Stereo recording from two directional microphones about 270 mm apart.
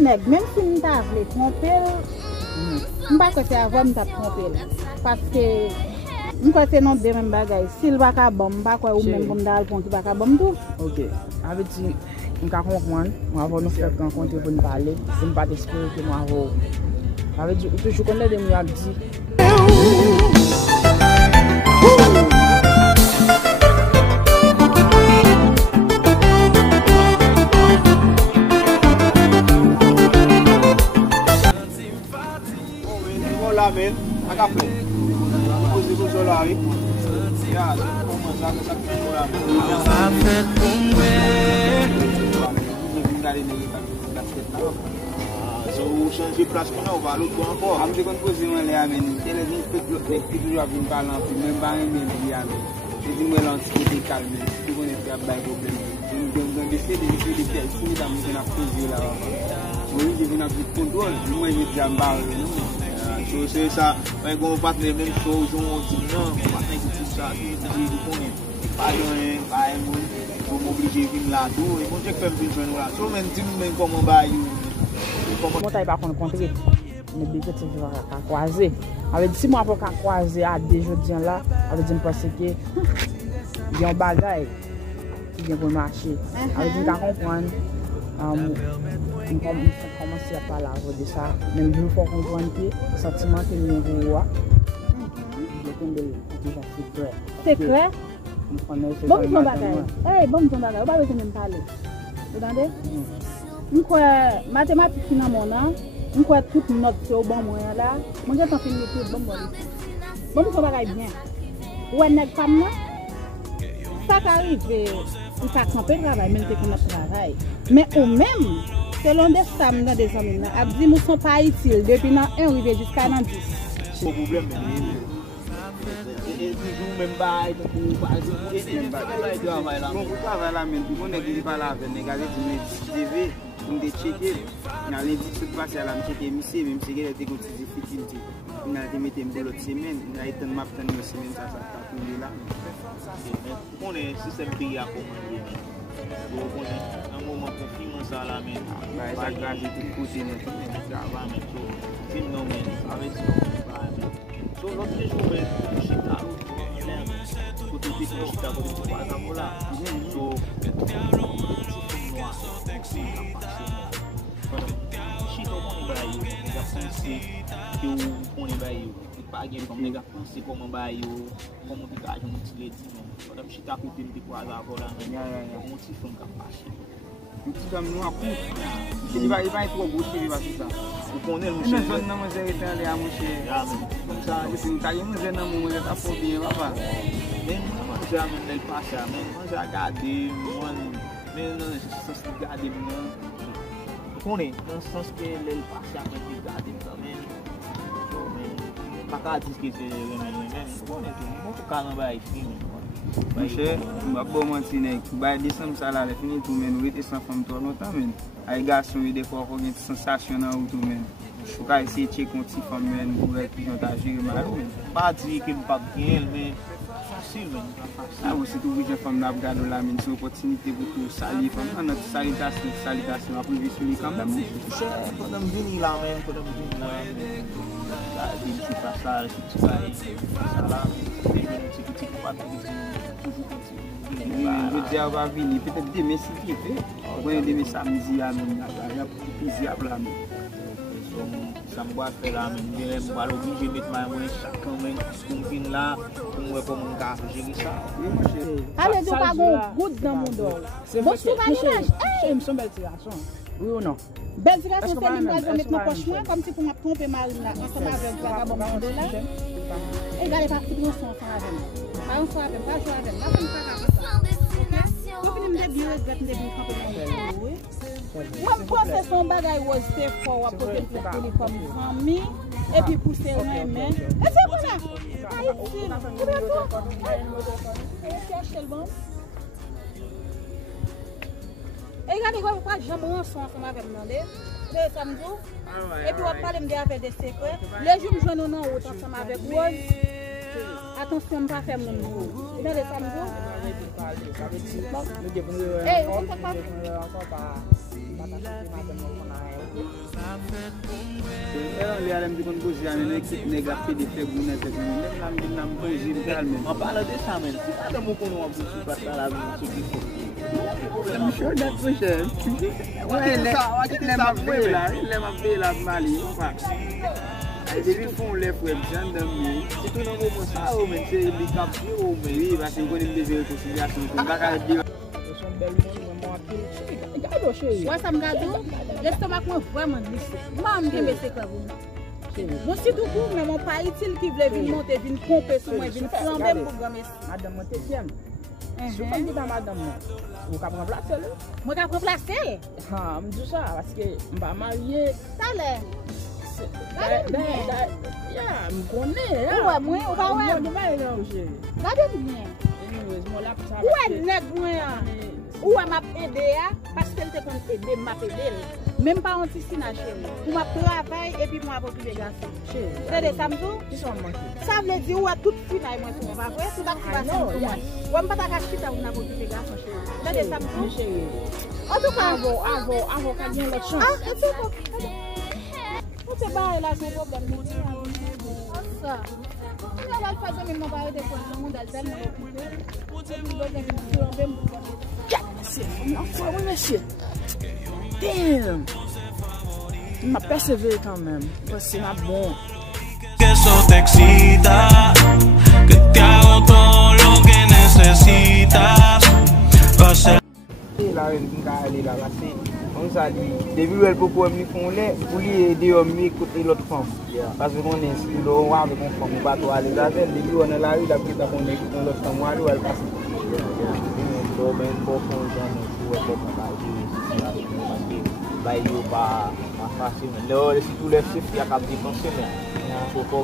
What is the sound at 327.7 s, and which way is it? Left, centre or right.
Speech, centre.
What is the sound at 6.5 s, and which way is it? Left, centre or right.
Speech, centre.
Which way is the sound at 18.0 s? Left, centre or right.
Centre.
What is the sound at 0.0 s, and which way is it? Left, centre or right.
Speech, right.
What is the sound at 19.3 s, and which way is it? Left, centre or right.
Music, centre.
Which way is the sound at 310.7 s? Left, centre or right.
Centre.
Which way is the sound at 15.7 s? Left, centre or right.
Centre.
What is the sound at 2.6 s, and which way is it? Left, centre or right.
Speech, centre.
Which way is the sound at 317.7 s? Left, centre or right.
Centre.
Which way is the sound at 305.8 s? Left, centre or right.
Centre.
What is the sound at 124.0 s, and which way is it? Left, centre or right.
Speech, centre.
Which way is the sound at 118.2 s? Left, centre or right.
Right.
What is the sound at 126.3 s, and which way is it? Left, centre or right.
Speech, centre.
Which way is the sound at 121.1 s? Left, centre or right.
Right.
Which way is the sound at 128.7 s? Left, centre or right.
Centre.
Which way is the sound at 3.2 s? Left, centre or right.
Right.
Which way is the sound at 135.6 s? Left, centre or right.
Centre.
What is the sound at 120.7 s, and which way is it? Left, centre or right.
Speech, centre.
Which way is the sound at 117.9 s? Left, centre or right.
Centre.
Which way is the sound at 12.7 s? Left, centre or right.
Centre.